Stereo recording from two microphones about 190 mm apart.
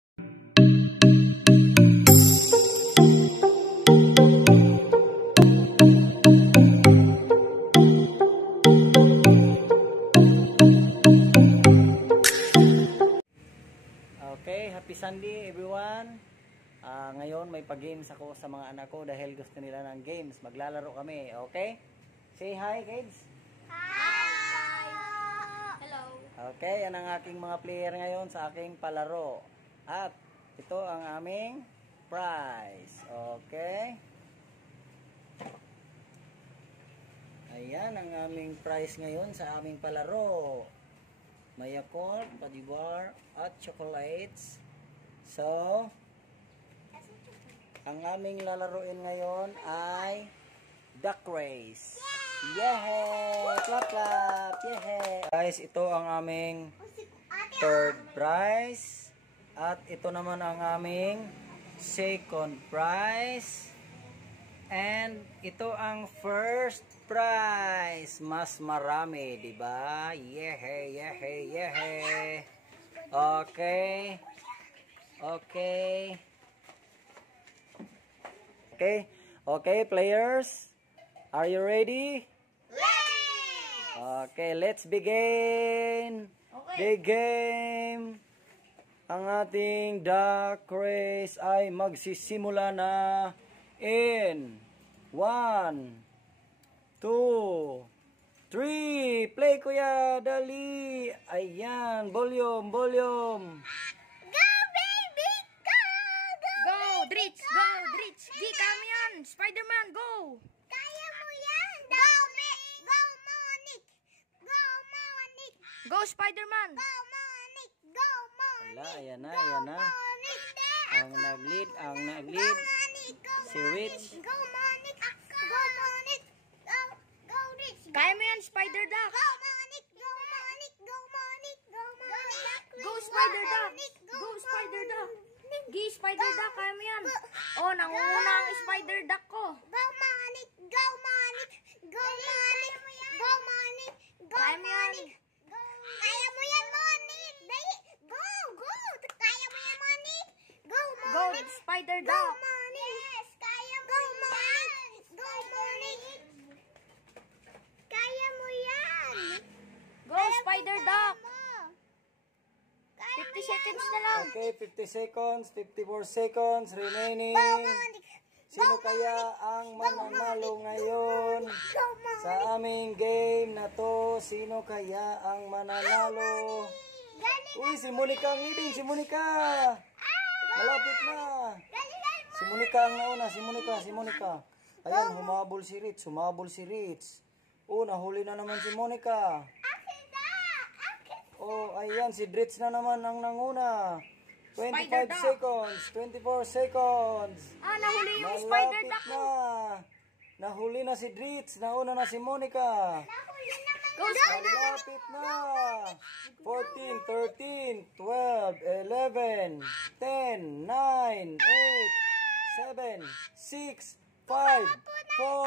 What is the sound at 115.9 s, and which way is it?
Speech, 65° right (ahead or behind).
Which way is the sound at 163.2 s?
20° left (ahead or behind).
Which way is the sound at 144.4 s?
15° left (ahead or behind).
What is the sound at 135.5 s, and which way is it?
Child singing, 30° left (ahead or behind).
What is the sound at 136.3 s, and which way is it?
Child singing, 15° left (ahead or behind).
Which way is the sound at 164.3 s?
20° right (ahead or behind).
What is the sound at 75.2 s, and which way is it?
Mantra, 5° right (ahead or behind).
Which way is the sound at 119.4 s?
35° left (ahead or behind).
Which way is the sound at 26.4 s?
15° right (ahead or behind).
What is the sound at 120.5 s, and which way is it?
Music, 55° left (ahead or behind).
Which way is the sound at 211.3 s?
40° right (ahead or behind).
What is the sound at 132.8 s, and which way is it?
Children playing, 20° left (ahead or behind).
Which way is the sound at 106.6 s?
50° right (ahead or behind).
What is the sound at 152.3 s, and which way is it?
Child singing, 40° left (ahead or behind).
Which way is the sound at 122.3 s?
40° left (ahead or behind).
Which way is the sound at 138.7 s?
10° left (ahead or behind).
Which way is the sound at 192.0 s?
15° right (ahead or behind).